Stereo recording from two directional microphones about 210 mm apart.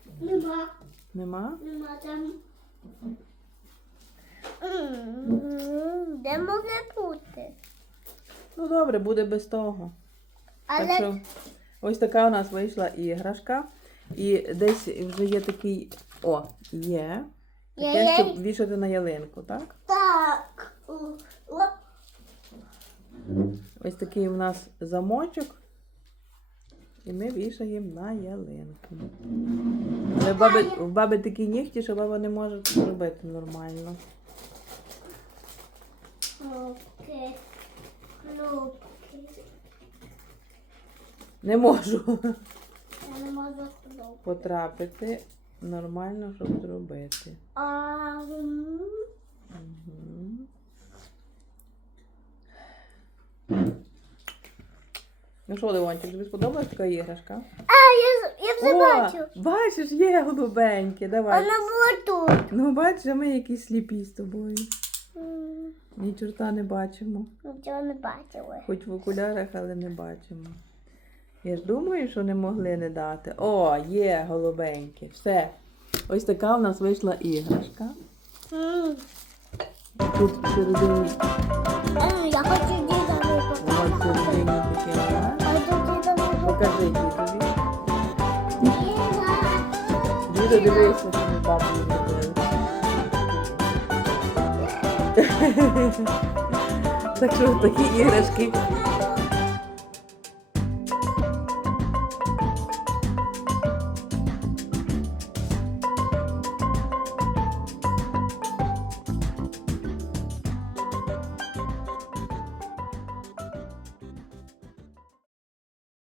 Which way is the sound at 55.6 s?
15° left (ahead or behind).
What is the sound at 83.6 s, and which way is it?
Music, centre (ahead or behind).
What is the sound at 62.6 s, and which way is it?
A woman's voice, 10° left (ahead or behind).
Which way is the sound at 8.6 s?
15° left (ahead or behind).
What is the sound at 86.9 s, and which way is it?
Speech, centre (ahead or behind).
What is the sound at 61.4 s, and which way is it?
A woman's voice, 10° right (ahead or behind).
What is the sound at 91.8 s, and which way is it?
Music, centre (ahead or behind).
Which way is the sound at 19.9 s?
15° right (ahead or behind).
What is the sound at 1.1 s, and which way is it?
Speech, 20° left (ahead or behind).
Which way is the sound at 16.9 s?
15° left (ahead or behind).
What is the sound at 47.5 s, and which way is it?
Child singing, 30° right (ahead or behind).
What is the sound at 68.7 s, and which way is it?
A woman's voice, 15° left (ahead or behind).